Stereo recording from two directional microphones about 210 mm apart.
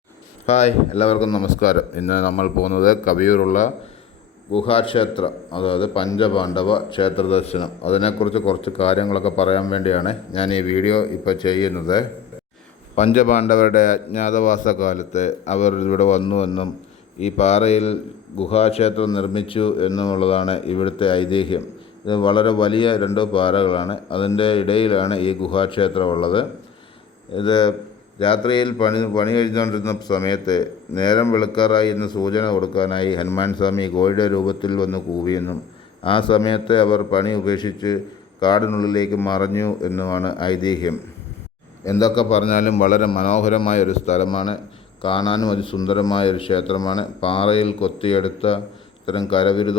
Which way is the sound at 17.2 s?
30° left (ahead or behind).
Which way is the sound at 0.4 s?
30° left (ahead or behind).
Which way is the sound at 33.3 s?
15° left (ahead or behind).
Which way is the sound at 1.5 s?
40° left (ahead or behind).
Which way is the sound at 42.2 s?
30° left (ahead or behind).